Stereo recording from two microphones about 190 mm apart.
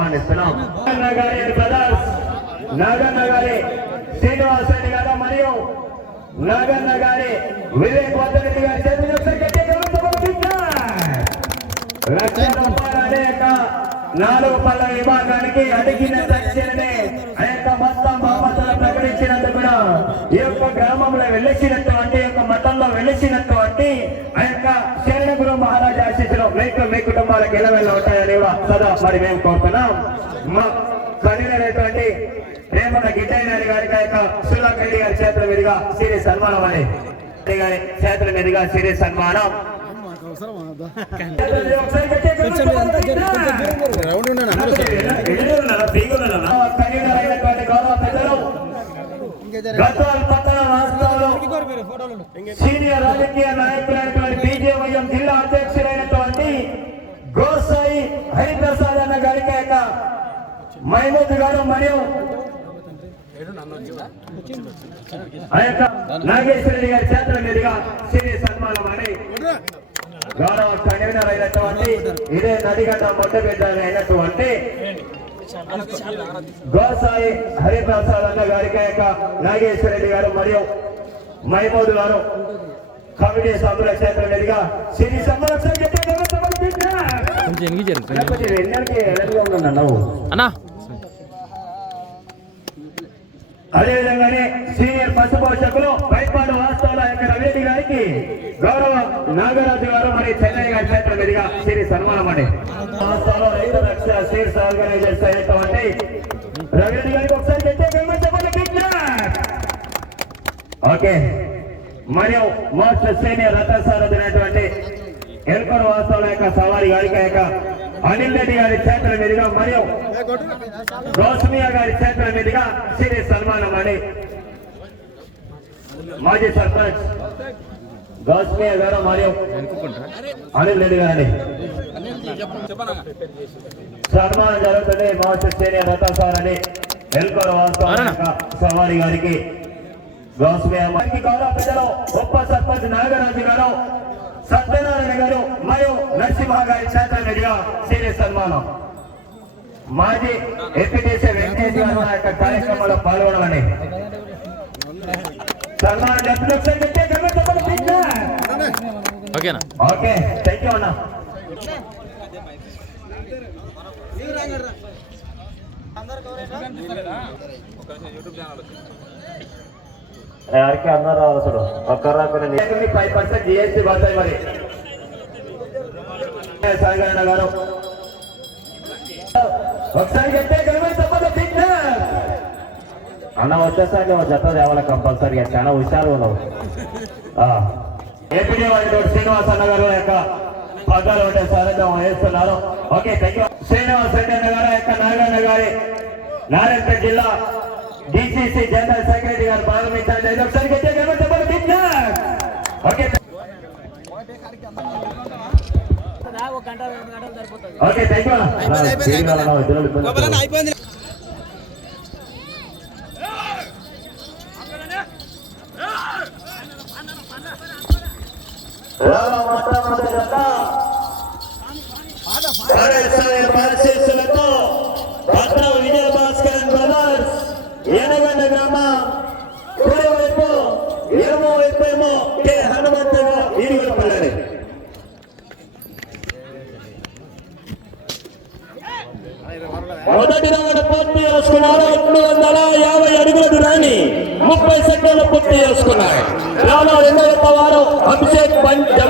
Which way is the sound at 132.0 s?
Centre (ahead or behind).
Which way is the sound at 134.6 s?
50° left (ahead or behind).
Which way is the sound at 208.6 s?
25° left (ahead or behind).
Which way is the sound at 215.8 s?
Centre (ahead or behind).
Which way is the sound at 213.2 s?
Centre (ahead or behind).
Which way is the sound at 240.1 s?
30° left (ahead or behind).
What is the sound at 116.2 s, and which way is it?
A man's voice, 55° right (ahead or behind).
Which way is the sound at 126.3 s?
55° right (ahead or behind).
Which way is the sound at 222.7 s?
50° left (ahead or behind).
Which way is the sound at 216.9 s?
5° left (ahead or behind).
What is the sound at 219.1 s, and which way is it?
Keys jangling, 5° left (ahead or behind).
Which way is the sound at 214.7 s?
Centre (ahead or behind).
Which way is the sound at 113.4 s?
55° right (ahead or behind).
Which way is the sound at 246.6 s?
30° left (ahead or behind).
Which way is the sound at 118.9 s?
55° right (ahead or behind).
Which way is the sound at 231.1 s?
65° left (ahead or behind).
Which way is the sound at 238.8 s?
10° right (ahead or behind).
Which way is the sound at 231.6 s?
45° left (ahead or behind).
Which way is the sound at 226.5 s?
35° left (ahead or behind).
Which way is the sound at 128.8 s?
50° right (ahead or behind).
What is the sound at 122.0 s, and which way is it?
A man's voice, 55° right (ahead or behind).